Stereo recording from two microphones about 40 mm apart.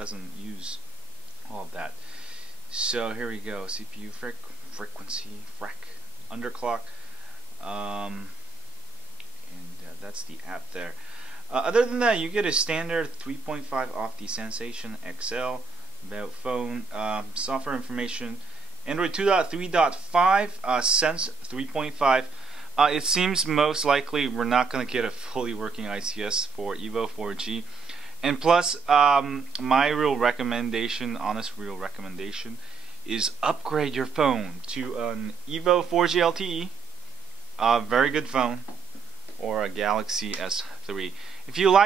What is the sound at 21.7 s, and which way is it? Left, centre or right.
Speech, centre.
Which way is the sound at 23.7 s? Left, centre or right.
Centre.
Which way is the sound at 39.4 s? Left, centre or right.
Centre.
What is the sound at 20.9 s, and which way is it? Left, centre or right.
Speech, right.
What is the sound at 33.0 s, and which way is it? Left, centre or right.
Speech, centre.